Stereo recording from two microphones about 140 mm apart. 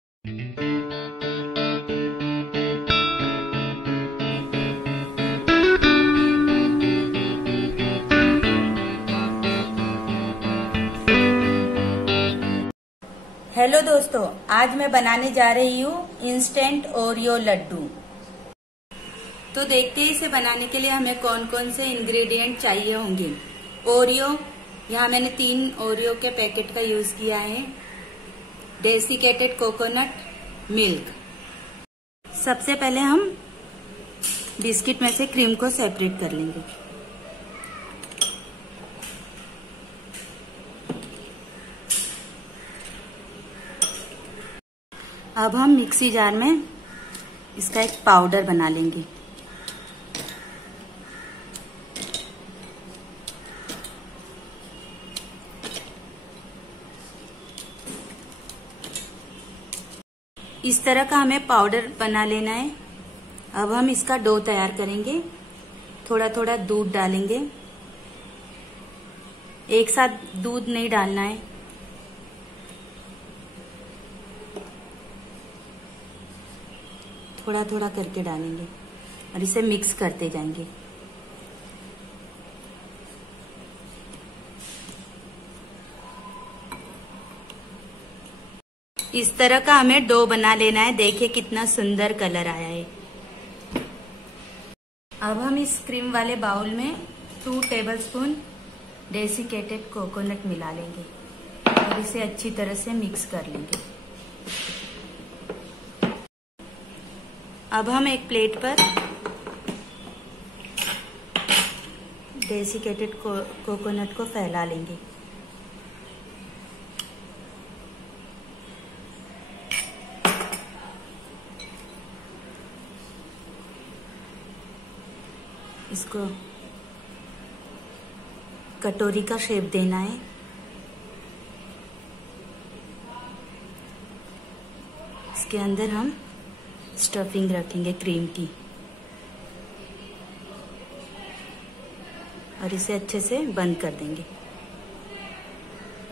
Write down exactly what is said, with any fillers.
Hello दोस्तों, आज मैं बनाने जा रही हूँ इंस्टेंट ओरियो लड्डू। तो देखते हैं इसे बनाने के लिए हमें कौन कौन से इंग्रेडिएंट चाहिए होंगे। ओरियो, यहाँ मैंने तीन ओरियो के पैकेट का यूज किया है। Desiccated coconut milk. सबसे पहले हम बिस्किट में से क्रीम को सेपरेट कर लेंगे। अब हम मिक्सी जार में इसका एक पाउडर बना लेंगे। इस तरह का हमें पाउडर बना लेना है। अब हम इसका डो तैयार करेंगे। थोड़ा थोड़ा दूध डालेंगे, एक साथ दूध नहीं डालना है। थोड़ा थोड़ा करके डालेंगे और इसे मिक्स करते जाएंगे। इस तरह का हमें डो बना लेना है। देखिए कितना सुंदर कलर आया है। अब हम इस क्रीम वाले बाउल में टू टेबलस्पून डेसिकेटेड कोकोनट मिला लेंगे और इसे अच्छी तरह से मिक्स कर लेंगे। अब हम एक प्लेट पर डेसिकेटेड को, कोकोनट को फैला लेंगे। इसको कटोरी का शेप देना है। इसके अंदर हम स्टफिंग रखेंगे क्रीम की और इसे अच्छे से बंद कर देंगे।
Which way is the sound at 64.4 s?
35° right (ahead or behind).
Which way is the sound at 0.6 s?
Centre (ahead or behind).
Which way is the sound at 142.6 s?
10° right (ahead or behind).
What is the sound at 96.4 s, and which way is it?
A woman's voice, centre (ahead or behind).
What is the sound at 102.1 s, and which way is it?
A woman's voice, centre (ahead or behind).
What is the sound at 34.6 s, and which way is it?
A woman's voice, 15° right (ahead or behind).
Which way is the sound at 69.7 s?
10° right (ahead or behind).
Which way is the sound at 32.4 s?
15° right (ahead or behind).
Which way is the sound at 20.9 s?
25° right (ahead or behind).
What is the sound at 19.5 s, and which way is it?
A woman's voice, 25° right (ahead or behind).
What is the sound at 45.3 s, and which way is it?
A woman's voice, 25° right (ahead or behind).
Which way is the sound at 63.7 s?
20° right (ahead or behind).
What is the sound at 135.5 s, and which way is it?
A woman's voice, 10° right (ahead or behind).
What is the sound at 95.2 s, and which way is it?
A woman's voice, 15° right (ahead or behind).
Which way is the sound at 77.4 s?
30° right (ahead or behind).